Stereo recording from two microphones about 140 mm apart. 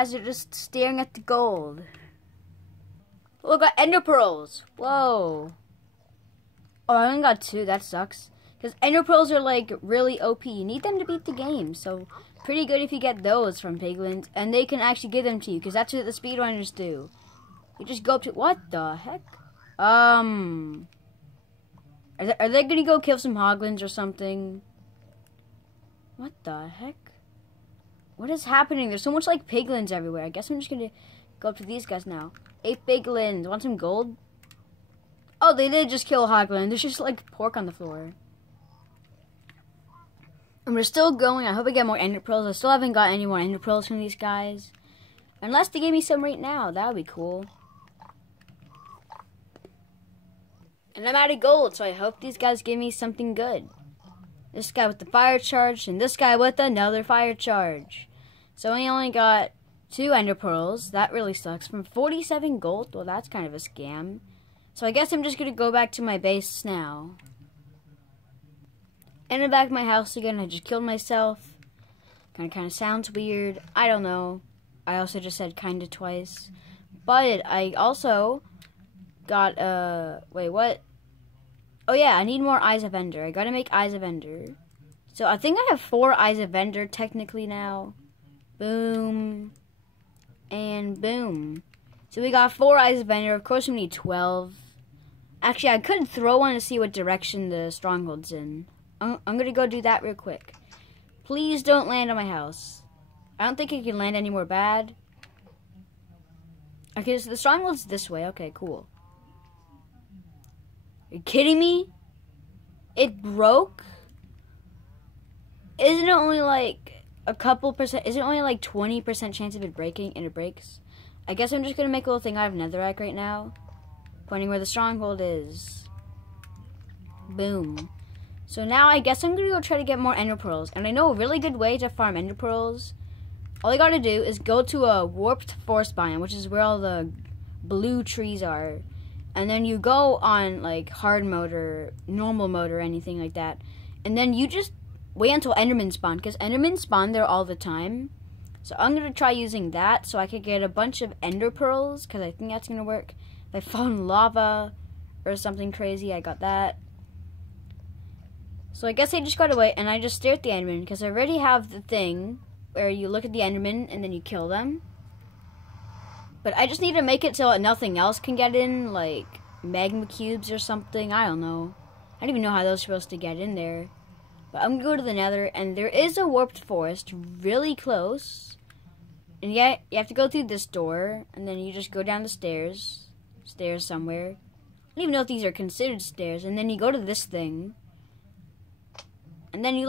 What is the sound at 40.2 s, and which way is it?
Speech, 25° left (ahead or behind).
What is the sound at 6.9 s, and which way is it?
A woman's voice, 35° left (ahead or behind).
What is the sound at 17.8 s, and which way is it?
A woman's voice, 35° left (ahead or behind).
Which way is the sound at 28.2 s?
35° left (ahead or behind).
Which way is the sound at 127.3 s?
40° left (ahead or behind).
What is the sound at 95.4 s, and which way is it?
A woman's voice, 50° left (ahead or behind).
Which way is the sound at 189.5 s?
40° left (ahead or behind).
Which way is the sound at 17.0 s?
25° left (ahead or behind).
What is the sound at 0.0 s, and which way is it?
Speech, 30° left (ahead or behind).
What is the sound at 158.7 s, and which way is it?
Speech, 40° left (ahead or behind).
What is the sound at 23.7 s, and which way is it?
Speech, 35° left (ahead or behind).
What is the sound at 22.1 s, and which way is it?
A woman's voice, 35° left (ahead or behind).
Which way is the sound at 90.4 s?
45° left (ahead or behind).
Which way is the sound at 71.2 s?
50° left (ahead or behind).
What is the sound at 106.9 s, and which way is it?
A woman's voice, 45° left (ahead or behind).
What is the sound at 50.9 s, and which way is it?
Speech, 40° left (ahead or behind).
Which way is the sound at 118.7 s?
45° left (ahead or behind).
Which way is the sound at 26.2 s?
35° left (ahead or behind).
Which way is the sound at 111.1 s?
45° left (ahead or behind).